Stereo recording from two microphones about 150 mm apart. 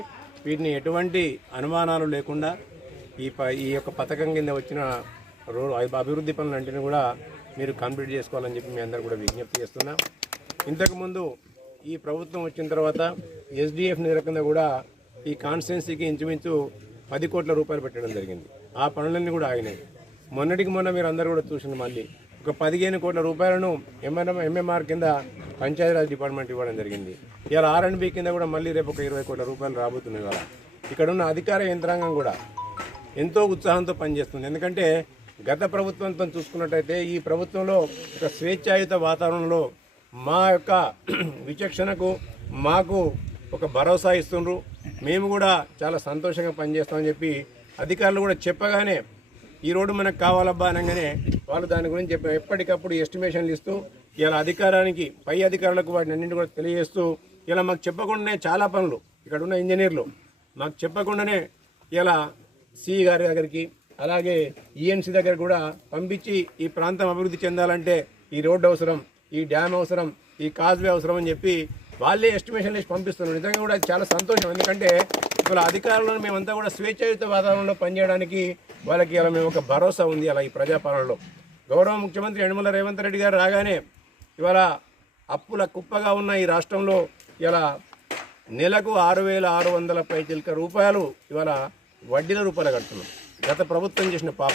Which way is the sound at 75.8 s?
Centre (ahead or behind).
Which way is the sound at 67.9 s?
35° right (ahead or behind).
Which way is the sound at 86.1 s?
5° right (ahead or behind).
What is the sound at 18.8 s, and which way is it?
Speech, 5° right (ahead or behind).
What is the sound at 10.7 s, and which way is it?
Speech, centre (ahead or behind).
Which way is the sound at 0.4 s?
5° right (ahead or behind).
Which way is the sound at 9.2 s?
40° right (ahead or behind).